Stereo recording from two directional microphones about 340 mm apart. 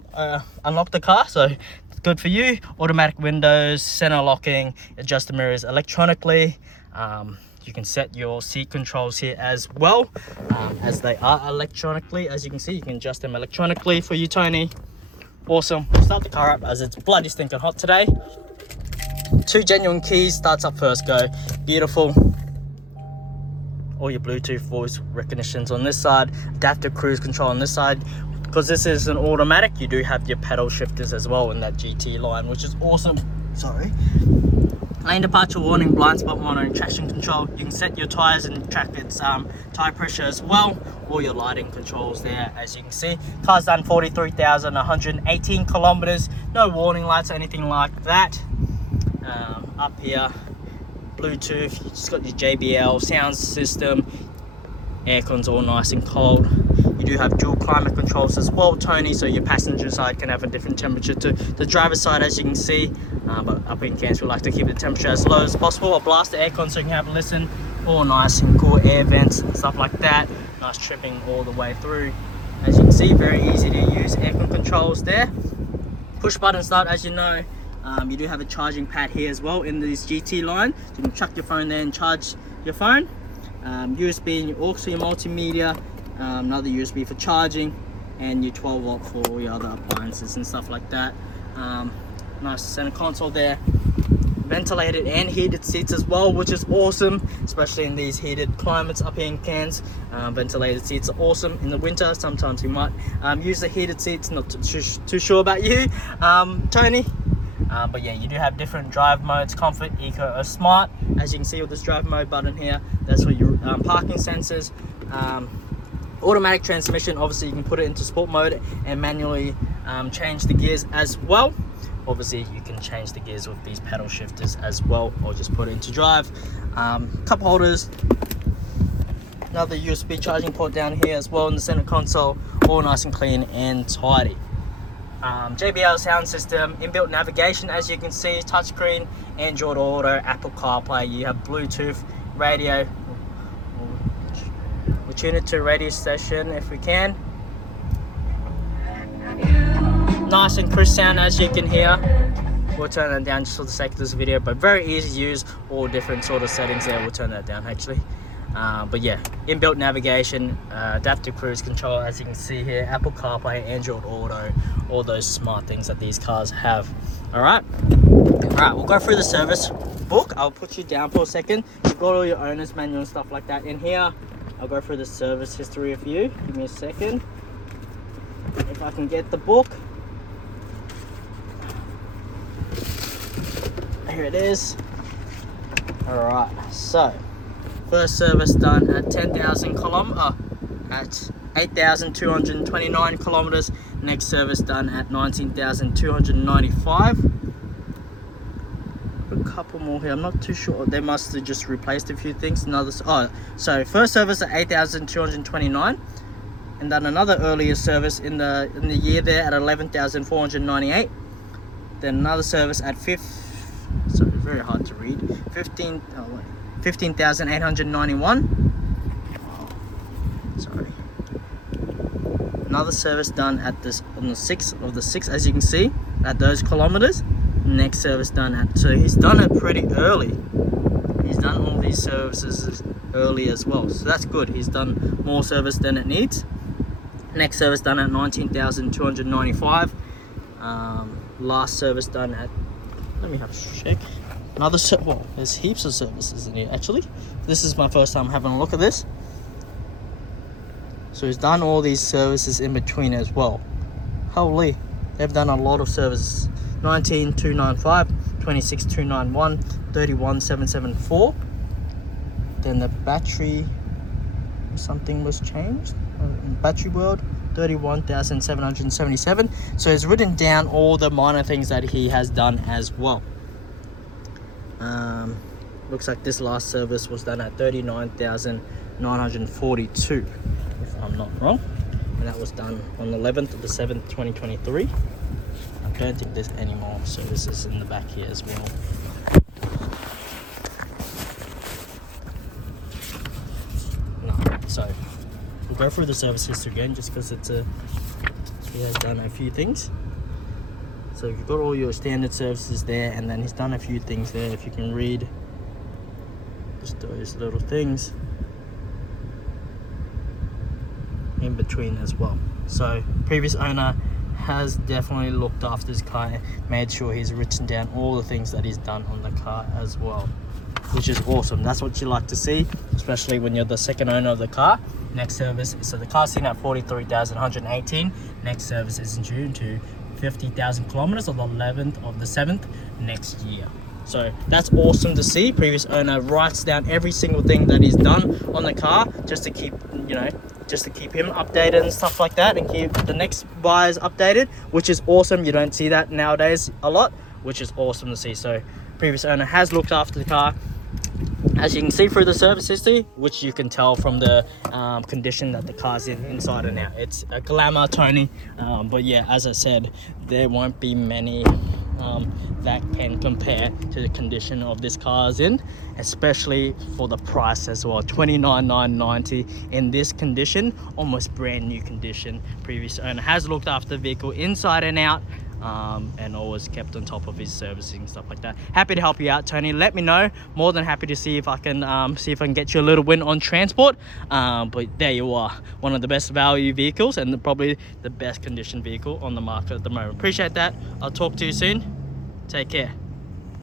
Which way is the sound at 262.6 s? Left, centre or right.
Centre.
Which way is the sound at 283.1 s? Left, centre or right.
Centre.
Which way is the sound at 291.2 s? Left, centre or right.
Centre.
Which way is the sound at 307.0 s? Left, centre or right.
Centre.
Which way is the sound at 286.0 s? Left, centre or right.
Centre.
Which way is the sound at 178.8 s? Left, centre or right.
Left.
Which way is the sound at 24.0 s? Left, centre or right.
Centre.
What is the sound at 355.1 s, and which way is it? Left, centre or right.
Speech, centre.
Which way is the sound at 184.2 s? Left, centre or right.
Left.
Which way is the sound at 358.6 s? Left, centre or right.
Right.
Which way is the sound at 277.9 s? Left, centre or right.
Centre.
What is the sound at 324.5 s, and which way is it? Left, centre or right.
Speech, centre.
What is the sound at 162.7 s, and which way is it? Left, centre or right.
Speech, centre.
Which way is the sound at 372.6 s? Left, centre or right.
Right.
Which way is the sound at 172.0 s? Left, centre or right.
Left.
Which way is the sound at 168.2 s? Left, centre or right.
Centre.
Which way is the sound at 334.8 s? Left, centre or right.
Centre.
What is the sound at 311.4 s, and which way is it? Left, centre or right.
Speech, centre.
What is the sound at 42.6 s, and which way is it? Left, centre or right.
Speech, centre.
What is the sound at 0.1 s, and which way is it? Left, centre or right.
Speech, centre.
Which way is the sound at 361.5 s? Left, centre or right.
Centre.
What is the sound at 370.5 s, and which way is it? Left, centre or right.
Speech, centre.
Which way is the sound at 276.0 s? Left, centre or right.
Centre.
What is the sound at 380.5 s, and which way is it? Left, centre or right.
Speech, centre.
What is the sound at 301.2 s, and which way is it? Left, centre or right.
Speech, centre.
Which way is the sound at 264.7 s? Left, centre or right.
Centre.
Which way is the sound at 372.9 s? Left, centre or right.
Centre.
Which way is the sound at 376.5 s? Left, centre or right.
Centre.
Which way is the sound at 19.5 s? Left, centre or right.
Centre.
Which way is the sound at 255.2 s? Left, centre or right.
Centre.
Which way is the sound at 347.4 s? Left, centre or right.
Centre.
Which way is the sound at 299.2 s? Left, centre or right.
Left.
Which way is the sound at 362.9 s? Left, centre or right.
Centre.